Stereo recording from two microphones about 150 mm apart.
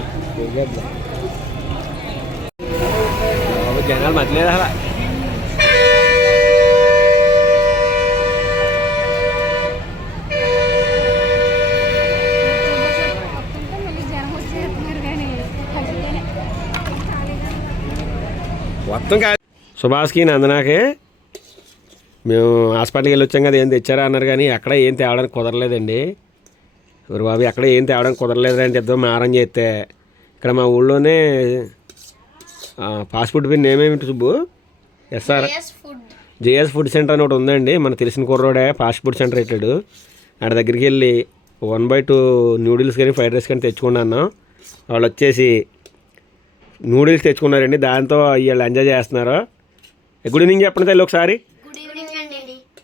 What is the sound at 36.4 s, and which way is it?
Speech, 20° left (ahead or behind).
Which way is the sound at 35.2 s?
20° left (ahead or behind).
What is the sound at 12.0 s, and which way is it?
Music, 90° right.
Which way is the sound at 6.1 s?
90° right.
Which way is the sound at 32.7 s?
20° left (ahead or behind).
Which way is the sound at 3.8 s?
10° left (ahead or behind).